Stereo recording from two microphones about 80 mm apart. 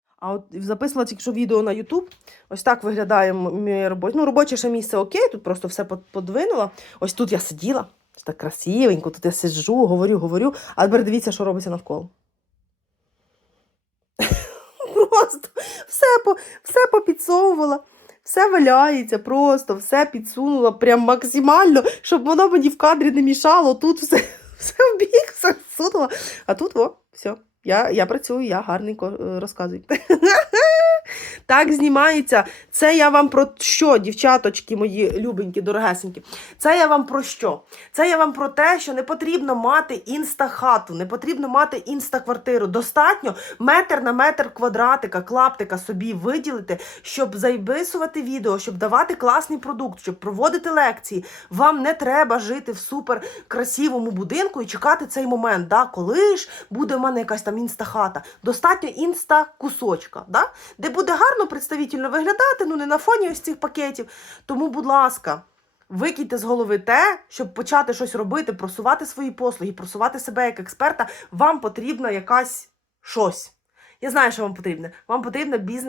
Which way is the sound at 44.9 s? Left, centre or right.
Centre.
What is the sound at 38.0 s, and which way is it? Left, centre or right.
A woman's voice, centre.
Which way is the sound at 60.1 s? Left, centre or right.
Centre.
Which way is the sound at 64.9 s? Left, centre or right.
Centre.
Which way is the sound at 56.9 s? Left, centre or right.
Centre.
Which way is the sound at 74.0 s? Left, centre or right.
Centre.